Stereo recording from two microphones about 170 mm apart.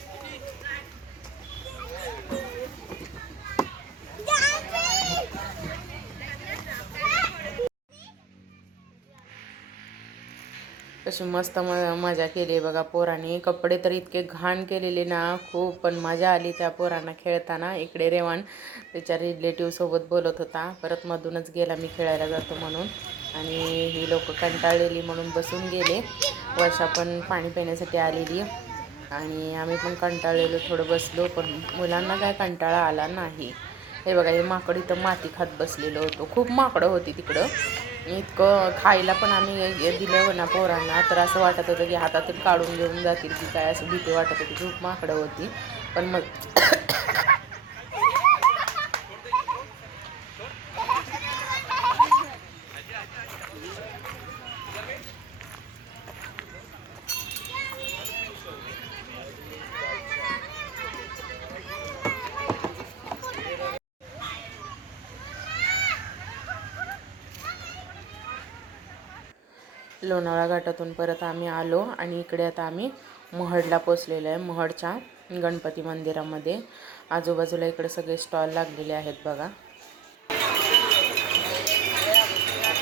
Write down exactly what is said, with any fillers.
कशी मस्त मजा केली बघा पोरांनी. कपडे तर इतके घाण केलेले ना खूप, पण मजा आली त्या पोरांना खेळताना. इकडे रेवान त्याच्या रिलेटिव्हसोबत बोलत होता, परत मधूनच गेला मी खेळायला जातो म्हणून. आणि ही लोक कंटाळलेली म्हणून बसून गेले. वर्षा पण पाणी पिण्यासाठी आलेली आणि आम्ही पण कंटाळलेलो थोडं बसलो, पण मुलांना काय कंटाळा आला नाही. हे बघा हे माकड इथं माती खात बसलेलं होतं. खूप माकडं होती तिकडं. इतकं खायला पण आम्ही दिलं ना पोरांना तर असं वाटत होतं की हातातून काढून घेऊन जातील की काय, असं भीती वाटत होती. खूप माकडं होती. पण मग लोणावळा घाटातून परत आम्ही आलो आणि इकडे आता आम्ही महडला पोचलेलो आहे. महडच्या गणपती मंदिरामध्ये आजूबाजूला इकडे सगळे स्टॉल लागलेले आहेत बघा.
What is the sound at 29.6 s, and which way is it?
Speech, 15° right (ahead or behind).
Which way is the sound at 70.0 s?
10° right (ahead or behind).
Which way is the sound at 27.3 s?
15° right (ahead or behind).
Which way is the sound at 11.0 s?
15° right (ahead or behind).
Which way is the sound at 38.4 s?
10° right (ahead or behind).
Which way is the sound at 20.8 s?
10° right (ahead or behind).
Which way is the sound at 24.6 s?
15° right (ahead or behind).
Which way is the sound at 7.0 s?
90° left.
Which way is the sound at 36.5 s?
10° right (ahead or behind).